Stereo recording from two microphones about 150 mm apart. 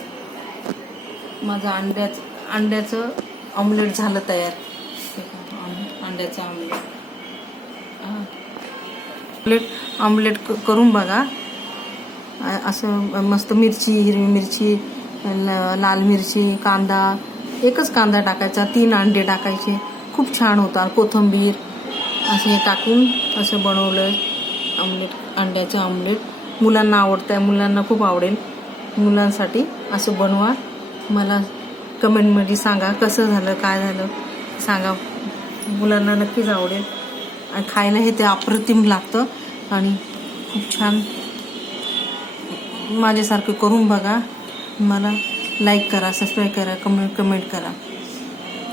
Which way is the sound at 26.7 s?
15° left (ahead or behind).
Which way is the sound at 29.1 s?
20° left (ahead or behind).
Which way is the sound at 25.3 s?
40° left (ahead or behind).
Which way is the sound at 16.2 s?
20° left (ahead or behind).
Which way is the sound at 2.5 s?
5° right (ahead or behind).